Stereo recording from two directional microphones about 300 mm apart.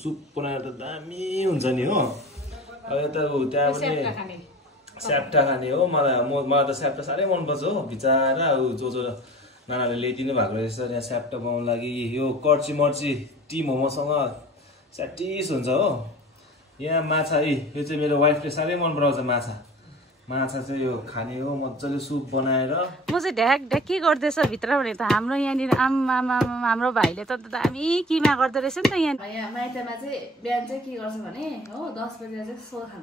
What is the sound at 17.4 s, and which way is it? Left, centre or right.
Speech, centre.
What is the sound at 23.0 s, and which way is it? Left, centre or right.
Speech, centre.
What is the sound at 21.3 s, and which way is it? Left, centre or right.
Speech, centre.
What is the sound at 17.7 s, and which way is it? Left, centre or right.
A man's voice, left.